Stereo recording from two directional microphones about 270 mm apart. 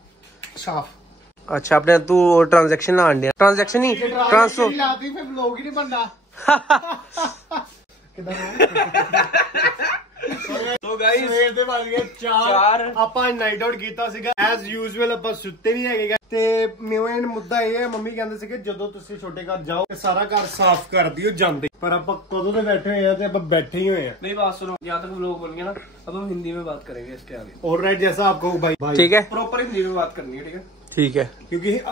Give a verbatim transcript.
साफ। अच्छा अपने तू ट्रांजैक्शन ला आंडिया ट्रांजैक्शन ही ट्रांसफर लाती फिर लोग ही नहीं बनना। तो गाइस ਸਵੇਰ ਦੇ ਵੱਜ ਗਏ ਚਾਰ ਆਪਾਂ ਨਾਈਟ ਆਊਟ ਕੀਤਾ ਸੀਗਾ ਐਸ ਯੂਜੂਅਲ ਆਪਾਂ ਸੁੱਤੇ ਨਹੀਂ ਹੈਗੇ ਤੇ ਮੇਨ ਮੁੱਦਾ ਇਹ ਹੈ ਮੰਮੀ ਕਹਿੰਦੇ ਸੀ ਕਿ ਜਦੋਂ ਤੁਸੀਂ ਛੋਟੇ ਘਰ ਜਾਓ ਤੇ ਸਾਰਾ ਘਰ ਸਾਫ਼ ਕਰ ਦਿਓ ਜਾਂਦੇ पर आप कदों से बैठे हुए हैं तो अब बैठे ही हुए हैं। मेरी बात सुनो यहाँ तक लोग बोलेंगे ना अब हम हिंदी में बात करेंगे इसके आगे। ऑलराइट जैसा आपको भाई ठीक है प्रॉपर हिंदी में बात करनी है ठीक है ठीक है क्योंकि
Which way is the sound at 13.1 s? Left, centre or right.
Centre.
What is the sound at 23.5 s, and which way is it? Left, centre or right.
Speech, centre.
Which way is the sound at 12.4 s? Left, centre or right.
Left.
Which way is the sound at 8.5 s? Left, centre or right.
Left.